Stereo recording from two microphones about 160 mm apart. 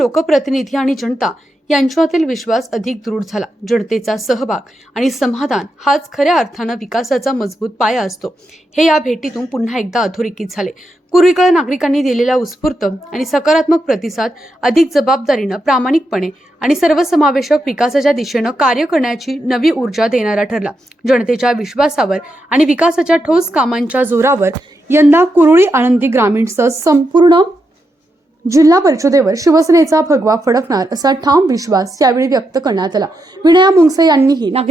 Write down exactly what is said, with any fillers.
लोकप्रतिनिधी आणि जनता यांच्यातील विश्वास अधिक दृढ झाला। जनतेचा सहभाग आणि समाधान हाच खऱ्या अर्थानं विकासाचा मजबूत पाया असतो, हे या भेटीतून पुन्हा एकदा अधोरेखित झाले। पूर्वीकडे नागरिकांनी दिलेला उत्स्फूर्त आणि सकारात्मक प्रतिसाद अधिक जबाबदारीनं, प्रामाणिकपणे आणि सर्वसमावेशक विकासाच्या दिशेनं कार्य करण्याची नवी ऊर्जा देणारा ठरला। जनतेच्या विश्वासावर आणि विकासाच्या ठोस कामांच्या जोरावर यंदा कुरुळी आळंदी ग्रामीणसह संपूर्ण जिल्हा परिषदेवर शिवसेनेचा भगवा फडकणार असा ठाम विश्वास यावेळी व्यक्त करण्यात आला। विनया मुंगसे यांनीही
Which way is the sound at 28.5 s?
20° right (ahead or behind).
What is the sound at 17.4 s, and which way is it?
A woman's voice, centre (ahead or behind).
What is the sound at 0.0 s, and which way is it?
Speech, centre (ahead or behind).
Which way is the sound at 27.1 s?
30° right (ahead or behind).